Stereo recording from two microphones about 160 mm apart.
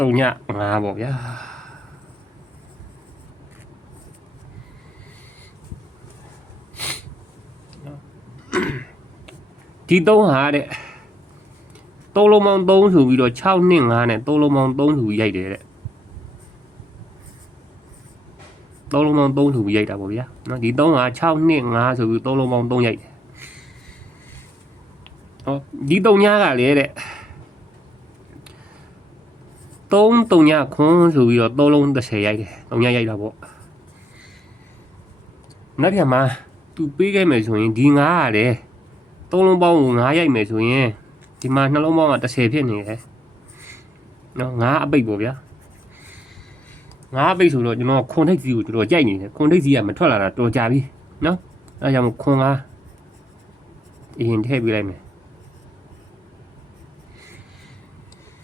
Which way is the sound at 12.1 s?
10° right (ahead or behind).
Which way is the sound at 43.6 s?
15° right (ahead or behind).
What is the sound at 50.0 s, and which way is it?
Speech, 15° right (ahead or behind).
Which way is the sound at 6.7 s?
10° left (ahead or behind).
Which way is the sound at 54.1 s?
10° right (ahead or behind).